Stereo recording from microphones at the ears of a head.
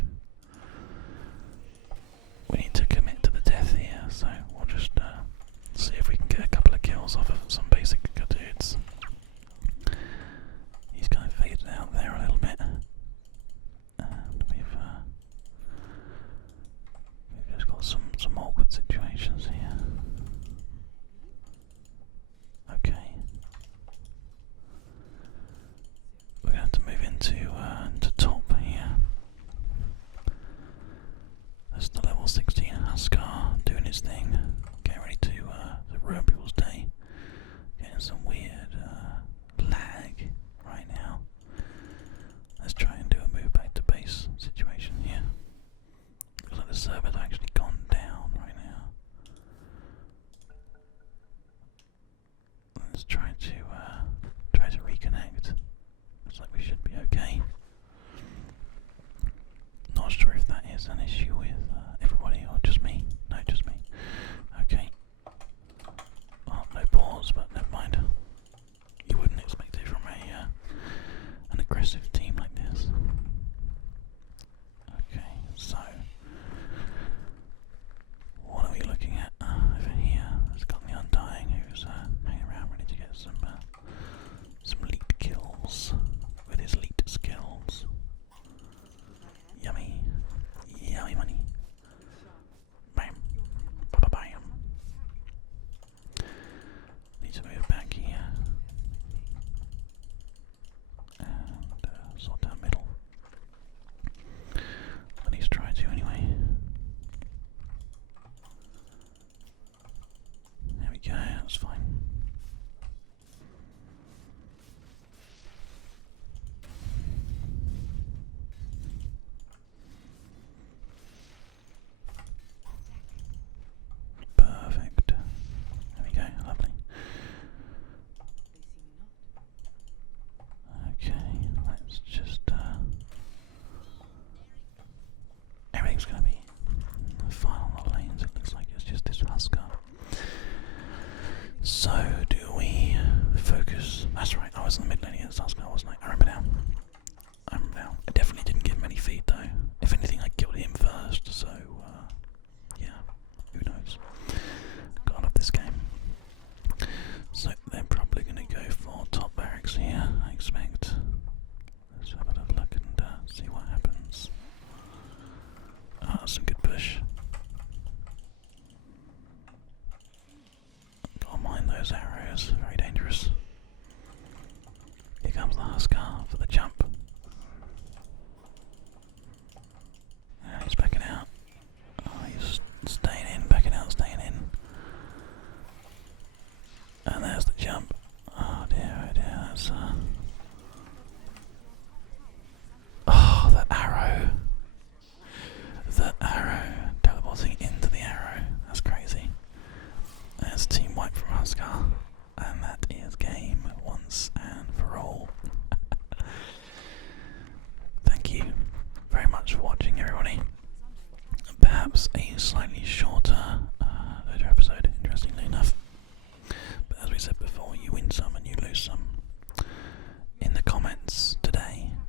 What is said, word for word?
we need to commit to the death here, so we'll just uh, see if we can get a couple of kills off of some basic dudes. He's kind of faded out there a little bit, and we've uh, we've just got some some awkward situations here. Okay, we're going to have to move into uh, into top here. That's the level sixteen Huskar doing his thing, getting ready to, uh, to ruin people's day. Getting some weird uh, lag right now. Let's try and do a move back to base situation here. Looks like the server's actually gone down right now. Let's try to uh, try to reconnect. Looks like we should be okay. Not sure if that is an issue with uh, everybody or just me. No, just me. Okay. Well, no pause, but never mind. You wouldn't expect it from a uh, an aggressive team like this. Okay, so what are we looking at uh, over here? It's got the Undying who's uh, hanging around ready to get some uh, some lead kills with his lead skills. Yummy, yummy money. Bam, ba bam. Need to move back here and uh, sort out middle. At least try to anyway. There we go. That's fine. It's going to be fine on the lanes. It looks like it's just this Huskar. So, do we focus? That's right, I was in the mid lane against Huskar, wasn't I? I remember now. I remember now. I definitely didn't give him any feed though. If anything, I killed him first, so uh, yeah, who knows. Gotta love this game. So, they're probably going to go for top barracks here, I expect. Let's have a little look and uh, see what happens. Ah, oh, some good push. Gotta mind those arrows, very dangerous. Here comes the Huskar for the jump. And he's backing out. Oh, he's staying in, backing out, staying in. And there's the jump. Oh dear, oh dear, that's uh... oh, that arrow. The arrow, teleporting into the arrow, that's crazy. There's team wipe from Huskar, and that is game once and for all. Thank you very much for watching, everybody. Perhaps a slightly shorter uh, later episode, interestingly enough. But as we said before, you win some and you lose some. In the comments today,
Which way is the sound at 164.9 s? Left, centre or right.
Left.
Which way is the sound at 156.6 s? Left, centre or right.
Left.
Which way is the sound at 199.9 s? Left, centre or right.
Left.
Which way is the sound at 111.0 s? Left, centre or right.
Right.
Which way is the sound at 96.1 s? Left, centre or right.
Left.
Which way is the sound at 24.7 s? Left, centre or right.
Right.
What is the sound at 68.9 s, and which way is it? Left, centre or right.
Whispering, left.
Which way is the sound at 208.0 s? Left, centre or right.
Right.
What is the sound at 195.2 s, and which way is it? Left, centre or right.
Whispering, left.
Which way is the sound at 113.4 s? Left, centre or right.
Right.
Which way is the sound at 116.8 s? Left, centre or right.
Right.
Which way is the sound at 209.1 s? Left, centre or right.
Right.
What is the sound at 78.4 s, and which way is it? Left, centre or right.
Whispering, left.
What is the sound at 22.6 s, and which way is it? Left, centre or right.
Whispering, right.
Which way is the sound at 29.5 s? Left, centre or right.
Left.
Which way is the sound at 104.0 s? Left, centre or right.
Right.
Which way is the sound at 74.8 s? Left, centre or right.
Left.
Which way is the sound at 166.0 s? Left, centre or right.
Left.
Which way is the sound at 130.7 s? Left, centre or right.
Right.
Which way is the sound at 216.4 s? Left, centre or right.
Left.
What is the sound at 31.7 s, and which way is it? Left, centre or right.
Whispering, left.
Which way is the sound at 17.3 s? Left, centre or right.
Right.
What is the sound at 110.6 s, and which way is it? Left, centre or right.
Typing, right.